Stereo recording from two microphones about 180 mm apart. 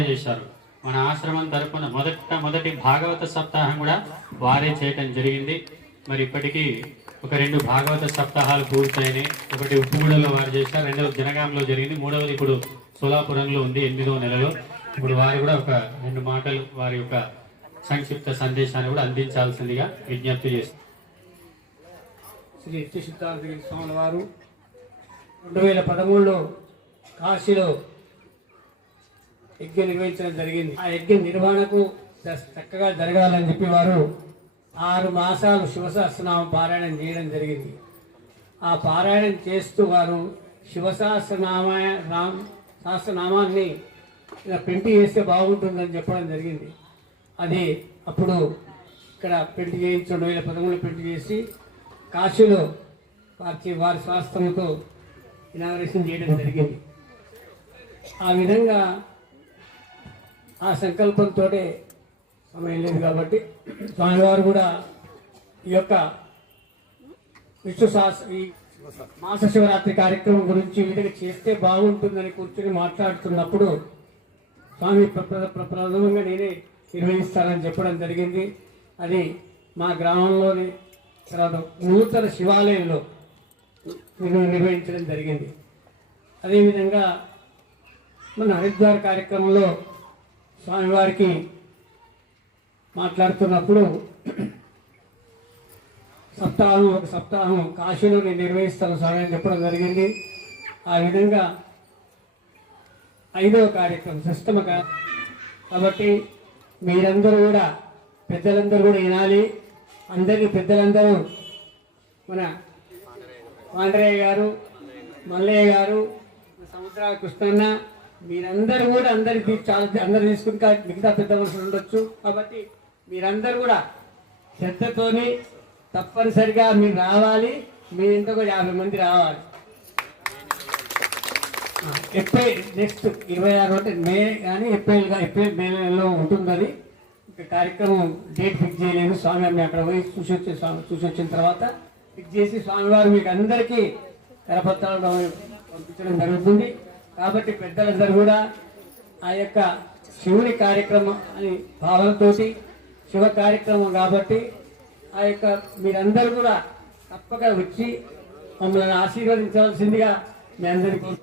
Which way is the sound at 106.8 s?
65° right (ahead or behind).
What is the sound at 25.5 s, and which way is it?
A man's voice, 65° right (ahead or behind).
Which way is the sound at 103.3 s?
60° right (ahead or behind).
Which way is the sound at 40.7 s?
55° right (ahead or behind).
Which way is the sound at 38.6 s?
65° right (ahead or behind).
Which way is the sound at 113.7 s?
70° right (ahead or behind).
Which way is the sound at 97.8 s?
60° right (ahead or behind).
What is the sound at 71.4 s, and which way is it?
Speech, 65° right (ahead or behind).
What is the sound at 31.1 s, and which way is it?
A man's voice, 65° right (ahead or behind).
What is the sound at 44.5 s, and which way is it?
A man's voice, 65° right (ahead or behind).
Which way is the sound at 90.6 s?
60° right (ahead or behind).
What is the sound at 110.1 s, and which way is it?
A man's voice, 65° right (ahead or behind).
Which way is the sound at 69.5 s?
60° right (ahead or behind).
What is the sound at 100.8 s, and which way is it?
A man's voice, 60° right (ahead or behind).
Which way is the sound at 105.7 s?
50° right (ahead or behind).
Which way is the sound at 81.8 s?
60° right (ahead or behind).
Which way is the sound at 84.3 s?
65° right (ahead or behind).